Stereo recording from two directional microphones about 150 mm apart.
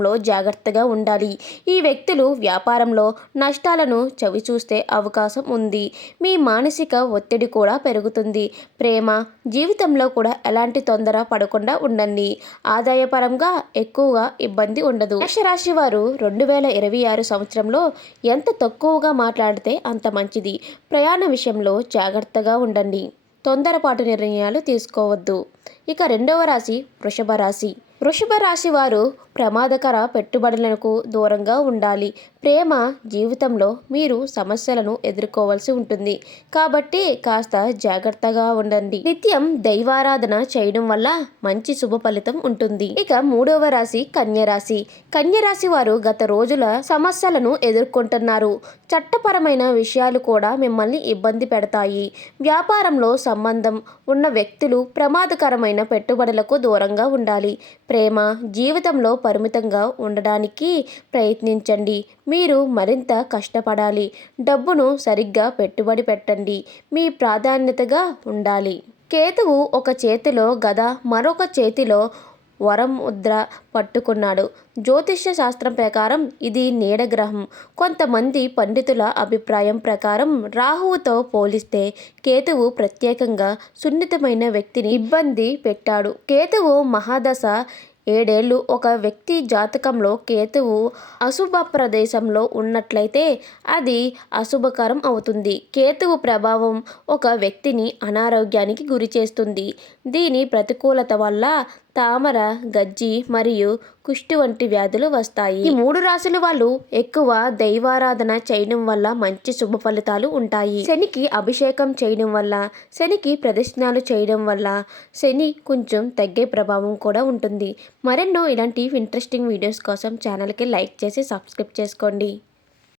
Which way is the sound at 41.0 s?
25° left (ahead or behind).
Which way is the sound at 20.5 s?
25° left (ahead or behind).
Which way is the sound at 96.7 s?
15° left (ahead or behind).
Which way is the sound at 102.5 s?
30° left (ahead or behind).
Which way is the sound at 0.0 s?
20° left (ahead or behind).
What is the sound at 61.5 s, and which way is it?
A woman's voice, 25° left (ahead or behind).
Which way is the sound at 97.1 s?
25° left (ahead or behind).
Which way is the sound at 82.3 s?
25° left (ahead or behind).